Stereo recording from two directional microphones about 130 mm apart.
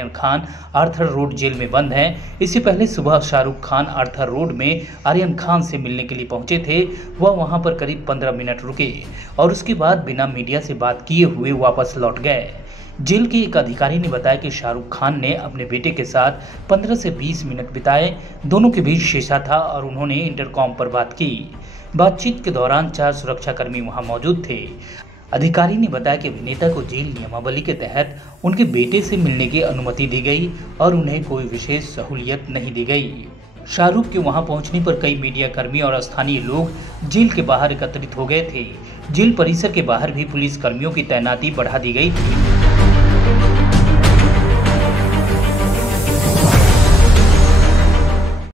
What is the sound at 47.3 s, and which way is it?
Music, centre (ahead or behind).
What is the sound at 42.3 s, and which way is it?
Music, centre (ahead or behind).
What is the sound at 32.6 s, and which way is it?
Speech, 30° right (ahead or behind).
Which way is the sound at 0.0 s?
30° right (ahead or behind).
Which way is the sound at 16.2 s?
25° right (ahead or behind).